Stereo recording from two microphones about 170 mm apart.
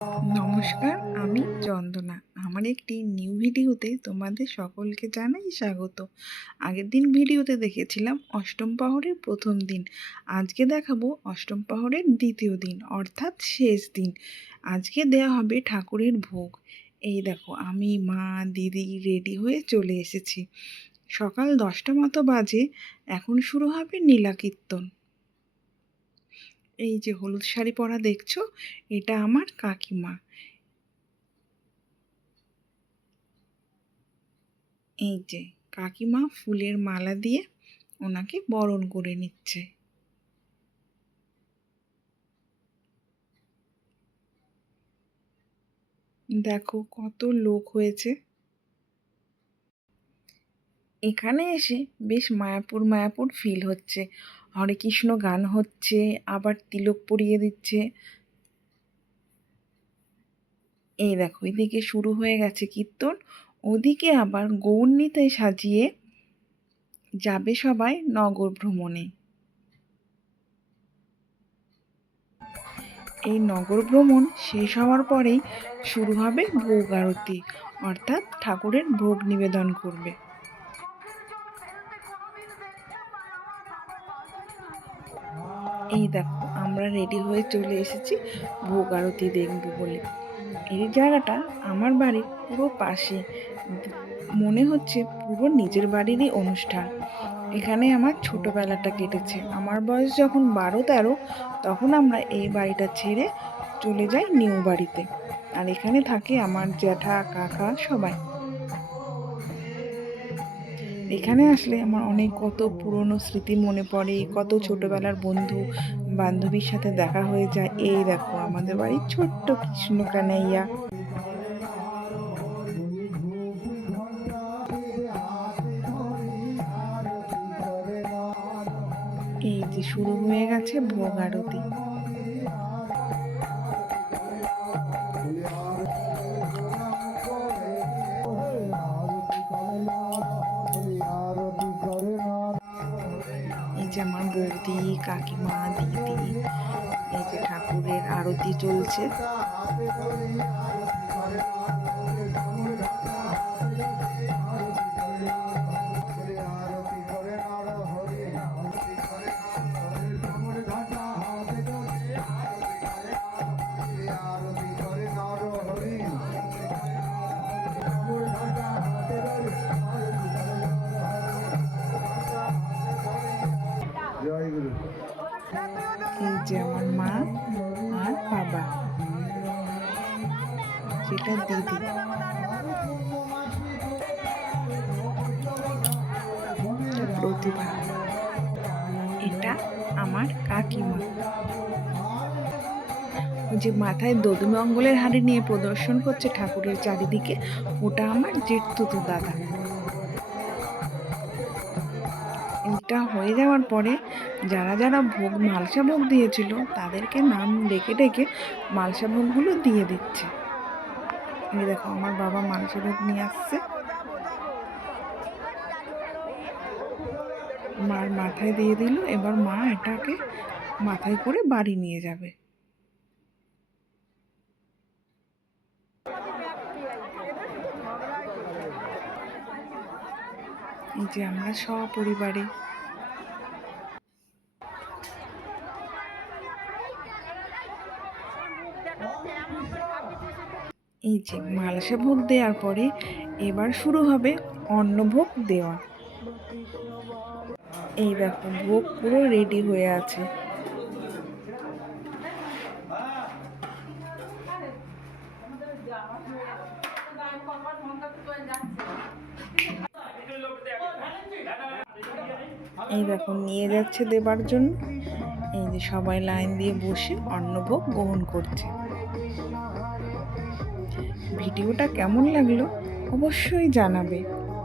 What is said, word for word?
নমস্কার, আমি চন্দনা। আমার একটি নিউ ভিডিওতে তোমাদের সকলকে জানাই স্বাগত। আগের দিন ভিডিওতে দেখেছিলাম অষ্টম প্রহরের প্রথম দিন, আজকে দেখাবো অষ্টম প্রহরের দ্বিতীয় দিন অর্থাৎ শেষ দিন। আজকে দেয়া হবে ঠাকুরের ভোগ। এই দেখো, আমি মা দিদি রেডি হয়ে চলে এসেছি। সকাল দশটা মতো বাজে, এখন শুরু হবে নীলাকীর্তন। এই যে হলুদ শাড়ি পরা দেখছো, এটা আমার কাকিমা। এই যে কাকিমা ফুলের মালা দিয়ে ওনাকে বরণ করে নিচ্ছে। দেখো কত লোক হয়েছে। এখানে এসে বেশ মায়াপুর মায়াপুর ফিল হচ্ছে। হরে কৃষ্ণ গান হচ্ছে, আবার তিলক পরিয়ে দিচ্ছে। এই দেখো, এদিকে শুরু হয়ে গেছে কীর্তন, ওদিকে আবার গৌরনীতে সাজিয়ে যাবে সবাই নগর ভ্রমণে। এই নগর ভ্রমণ শেষ হওয়ার পরেই শুরু হবে ভোগ আরতি, অর্থাৎ ঠাকুরের ভোগ নিবেদন করবে। এই দেখো, আমরা রেডি হয়ে চলে এসেছি ভোগ আরতি দেখব বলে। এই জায়গাটা আমার বাড়ির পুরো পাশে, মনে হচ্ছে পুরো নিজের বাড়িরই অনুষ্ঠান। এখানে আমার ছোটোবেলাটা কেটেছে। আমার বয়স যখন বারো তেরো, তখন আমরা এই বাড়িটা ছেড়ে চলে যাই নিউ বাড়িতে, আর এখানে থাকে আমার জ্যাঠা কাকা সবাই। এখানে আসলে আমার অনেক কত পুরনো স্মৃতি মনে পড়ে, কত ছোটোবেলার বন্ধু বান্ধবীর সাথে দেখা হয়ে যায়। এই দেখো আমাদের বাড়ির ছোট্ট কৃষ্ণ কানাইয়া। এই যে শুরু হয়ে গেছে ভোগ আরতি। এই যে আমার বৌদি, কাকিমা, দিদি, এই যে ঠাকুরের আরতি চলছে। এই যে আমার মা আর বাবা, যেটা দিদি। প্রতিভা, এটা আমার কাকিমা। যে মাথায় দধিমঙ্গলের হাঁড়ি নিয়ে প্রদর্শন করছে ঠাকুরের চারিদিকে, ওটা আমার জেঠতুতো দাদা। এটা হয়ে যাওয়ার পরে যারা যারা ভোগ মালসা ভোগ দিয়েছিল তাদেরকে নাম ডেকে ডেকে মালসা ভোগগুলো দিয়ে দিচ্ছে। এই দেখো আমার বাবা মালসা ভোগ নিয়ে আসছে। মার মাথায় দিয়ে দিল, এবার মা এটাকে মাথায় করে বাড়ি নিয়ে যাবে। এই যে আমরা সপরিবারে এই যে মালসা ভোগ দেওয়ার পরে এবার শুরু হবে অন্নভোগ দেওয়া। এই দেখো ভোগ পুরো রেডি হয়ে আছে। এই দেখো নিয়ে যাচ্ছে দেবার জন্য। এই যে সবাই লাইন দিয়ে বসে অন্নভোগ গ্রহণ করছে। ভিডিওটা কেমন লাগলো অবশ্যই জানাবে।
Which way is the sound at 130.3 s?
5° right (ahead or behind).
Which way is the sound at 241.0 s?
Centre (ahead or behind).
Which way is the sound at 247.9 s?
10° right (ahead or behind).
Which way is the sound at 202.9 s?
5° right (ahead or behind).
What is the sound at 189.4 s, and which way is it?
Music, centre (ahead or behind).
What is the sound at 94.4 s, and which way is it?
Speech, 5° right (ahead or behind).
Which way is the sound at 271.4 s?
5° right (ahead or behind).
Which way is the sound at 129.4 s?
5° right (ahead or behind).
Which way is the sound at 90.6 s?
10° right (ahead or behind).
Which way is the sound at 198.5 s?
Centre (ahead or behind).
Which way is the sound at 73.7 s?
5° right (ahead or behind).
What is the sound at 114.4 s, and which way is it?
A woman's voice, 5° right (ahead or behind).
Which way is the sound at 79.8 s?
Centre (ahead or behind).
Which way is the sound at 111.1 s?
10° right (ahead or behind).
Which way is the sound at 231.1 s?
Centre (ahead or behind).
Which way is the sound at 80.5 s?
10° left (ahead or behind).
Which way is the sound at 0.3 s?
10° left (ahead or behind).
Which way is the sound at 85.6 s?
5° right (ahead or behind).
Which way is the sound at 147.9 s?
5° left (ahead or behind).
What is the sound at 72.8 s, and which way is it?
Music, centre (ahead or behind).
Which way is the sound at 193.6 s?
Centre (ahead or behind).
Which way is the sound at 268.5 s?
5° right (ahead or behind).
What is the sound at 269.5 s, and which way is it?
Music, 25° right (ahead or behind).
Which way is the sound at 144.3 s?
Centre (ahead or behind).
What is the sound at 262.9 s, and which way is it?
Speech, 5° right (ahead or behind).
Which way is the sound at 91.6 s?
10° right (ahead or behind).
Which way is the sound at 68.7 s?
5° left (ahead or behind).